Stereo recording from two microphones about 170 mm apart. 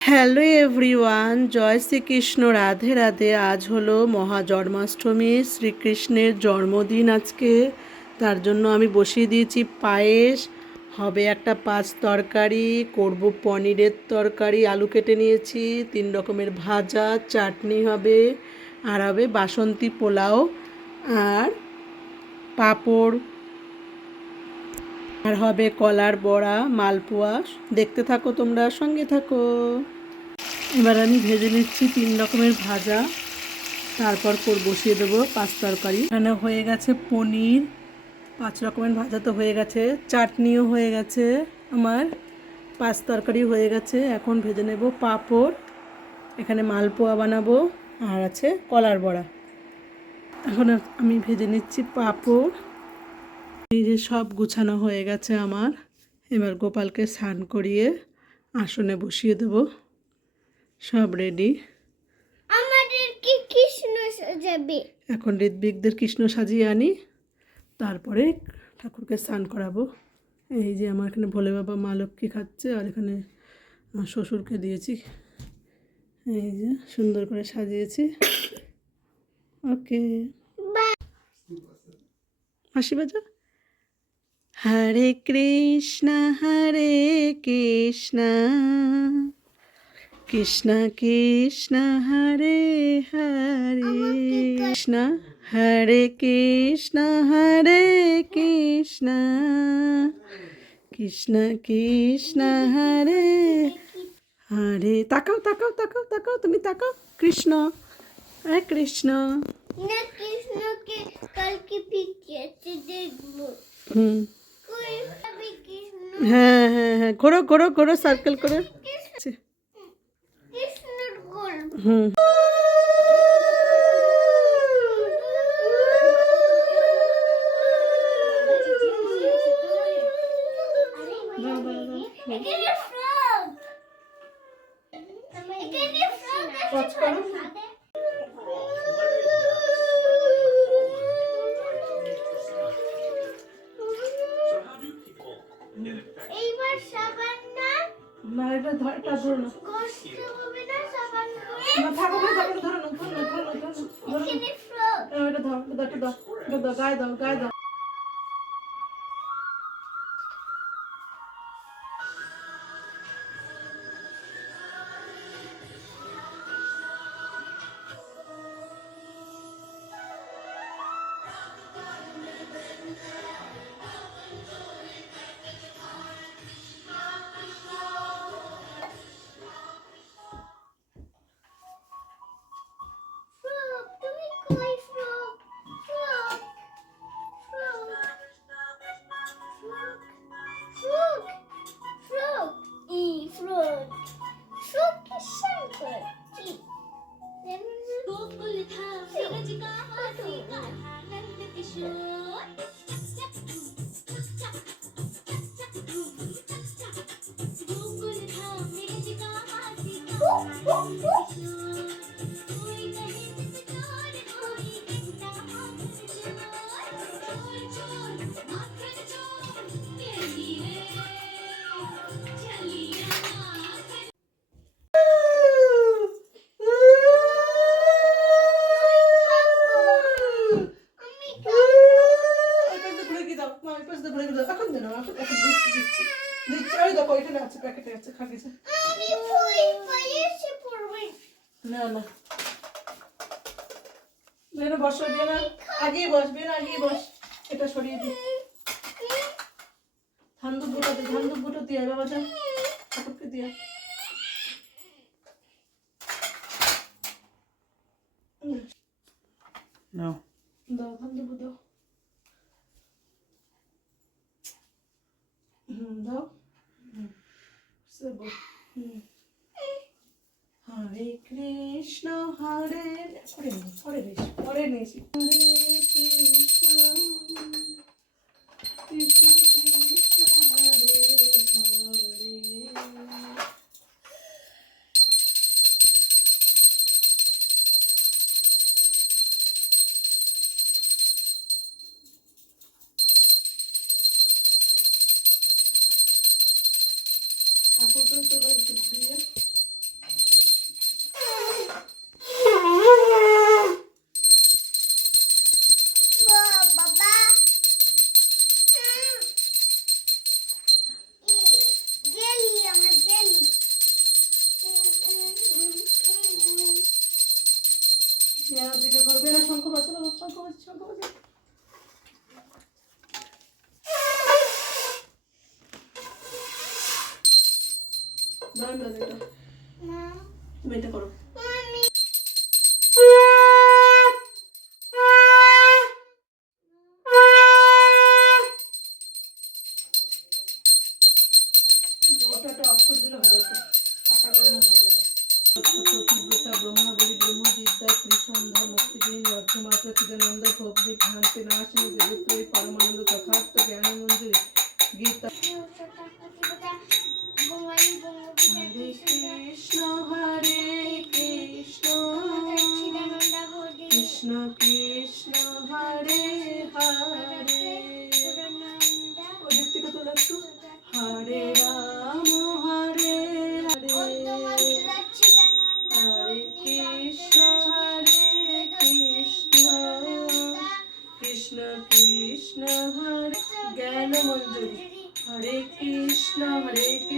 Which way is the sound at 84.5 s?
Centre (ahead or behind).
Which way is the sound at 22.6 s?
5° left (ahead or behind).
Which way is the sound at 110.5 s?
Centre (ahead or behind).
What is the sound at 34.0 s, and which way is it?
Speech, centre (ahead or behind).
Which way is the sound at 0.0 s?
Centre (ahead or behind).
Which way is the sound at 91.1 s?
Centre (ahead or behind).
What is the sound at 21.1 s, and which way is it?
Speech, 25° left (ahead or behind).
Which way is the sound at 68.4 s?
10° left (ahead or behind).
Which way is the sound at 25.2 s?
Centre (ahead or behind).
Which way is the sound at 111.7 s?
Centre (ahead or behind).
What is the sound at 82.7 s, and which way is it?
Speech, centre (ahead or behind).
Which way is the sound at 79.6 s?
5° right (ahead or behind).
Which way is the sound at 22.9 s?
5° left (ahead or behind).